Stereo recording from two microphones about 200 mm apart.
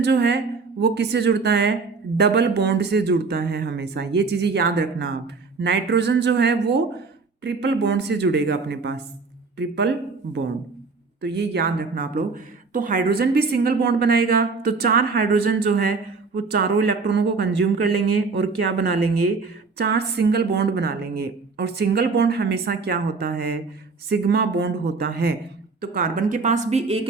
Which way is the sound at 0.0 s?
55° right (ahead or behind).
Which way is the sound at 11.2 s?
55° right (ahead or behind).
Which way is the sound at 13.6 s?
55° right (ahead or behind).